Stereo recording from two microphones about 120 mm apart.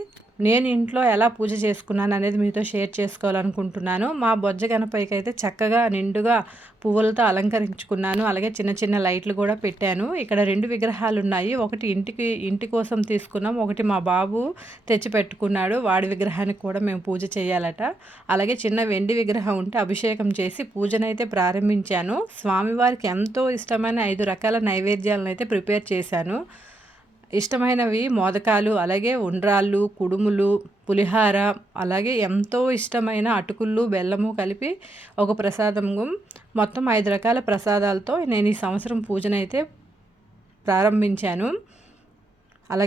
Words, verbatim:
నేను ఇంట్లో ఎలా పూజ చేసుకున్నాను అనేది మీతో షేర్ చేసుకోవాలనుకుంటున్నాను. మా బొజ్జ గణపతికి అయితే చక్కగా నిండుగా పువ్వులతో అలంకరించుకున్నాను. అలాగే చిన్న చిన్న లైట్లు కూడా పెట్టాను. ఇక్కడ రెండు విగ్రహాలు ఉన్నాయి. ఒకటి ఇంటికి ఇంటి కోసం తీసుకున్నాం, ఒకటి మా బాబు తెచ్చి పెట్టుకున్నాడు. వాడి విగ్రహానికి కూడా మేము పూజ చేయాలట. అలాగే చిన్న వెండి విగ్రహం ఉంటే అభిషేకం చేసి పూజనైతే ప్రారంభించాను. స్వామివారికి ఎంతో ఇష్టమైన ఐదు రకాల నైవేద్యాలను అయితే ప్రిపేర్ చేశాను. ఇష్టమైనవి మోదకాలు, అలాగే ఉండ్రాళ్ళు, కుడుములు, పులిహార, అలాగే ఎంతో ఇష్టమైన అటుకులు, బెల్లము కలిపి ఒక ప్రసాదము, మొత్తం ఐదు రకాల ప్రసాదాలతో నేను ఈ సంవత్సరం పూజనైతే ప్రారంభించాను. అలాగే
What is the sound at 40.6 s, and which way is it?
Speech, 20° right (ahead or behind).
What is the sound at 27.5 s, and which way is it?
Speech, 15° right (ahead or behind).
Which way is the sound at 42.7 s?
25° right (ahead or behind).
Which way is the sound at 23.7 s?
15° right (ahead or behind).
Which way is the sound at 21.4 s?
20° right (ahead or behind).